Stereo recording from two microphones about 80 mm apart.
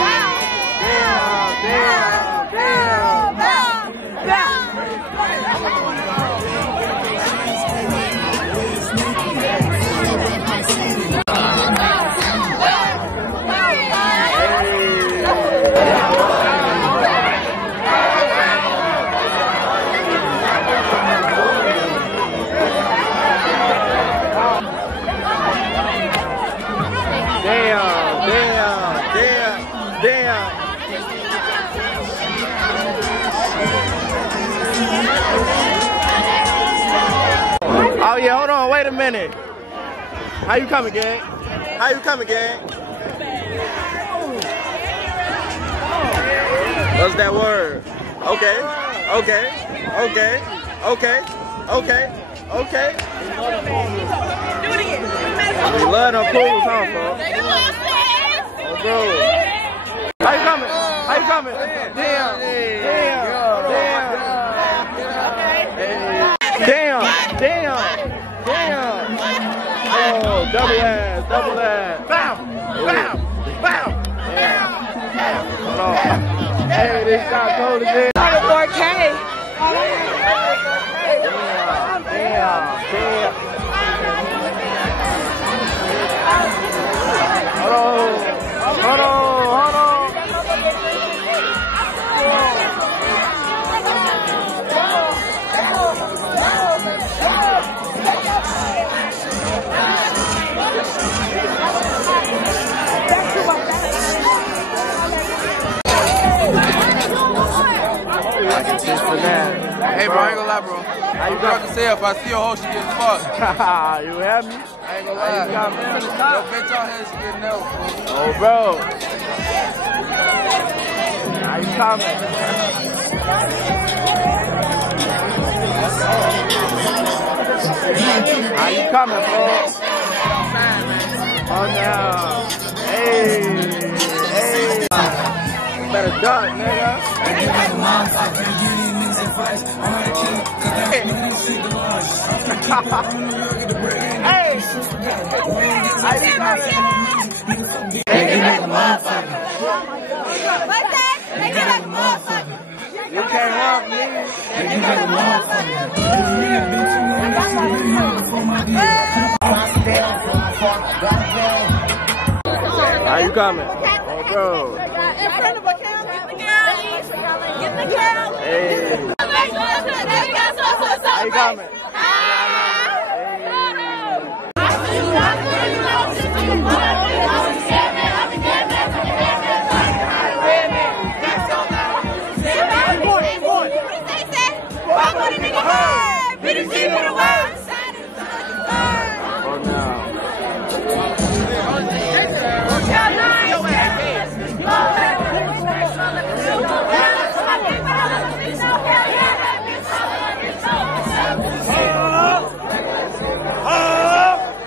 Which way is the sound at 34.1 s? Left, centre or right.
Centre.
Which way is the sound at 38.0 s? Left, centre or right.
Centre.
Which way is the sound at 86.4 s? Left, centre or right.
Right.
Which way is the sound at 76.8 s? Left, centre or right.
Centre.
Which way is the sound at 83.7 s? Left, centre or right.
Centre.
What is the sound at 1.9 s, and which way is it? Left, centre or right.
Cat, left.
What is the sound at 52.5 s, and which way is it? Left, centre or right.
Speech, right.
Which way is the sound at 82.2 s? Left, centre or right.
Left.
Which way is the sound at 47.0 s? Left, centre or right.
Right.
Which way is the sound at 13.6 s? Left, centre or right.
Left.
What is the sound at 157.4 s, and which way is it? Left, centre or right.
Speech, left.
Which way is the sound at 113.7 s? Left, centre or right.
Left.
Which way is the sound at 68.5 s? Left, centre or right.
Centre.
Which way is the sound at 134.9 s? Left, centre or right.
Centre.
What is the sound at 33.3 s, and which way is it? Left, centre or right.
Run, centre.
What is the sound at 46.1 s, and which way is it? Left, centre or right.
Run, right.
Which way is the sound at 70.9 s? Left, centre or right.
Centre.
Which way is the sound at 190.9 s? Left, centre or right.
Centre.